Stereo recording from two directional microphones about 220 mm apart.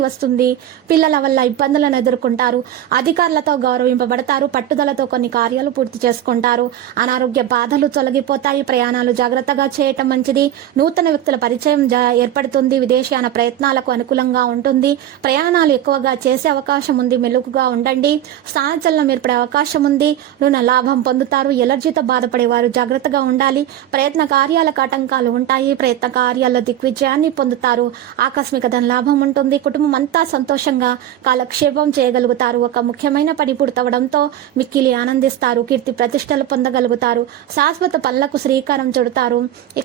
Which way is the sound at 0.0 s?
45° right (ahead or behind).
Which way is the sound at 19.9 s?
45° right (ahead or behind).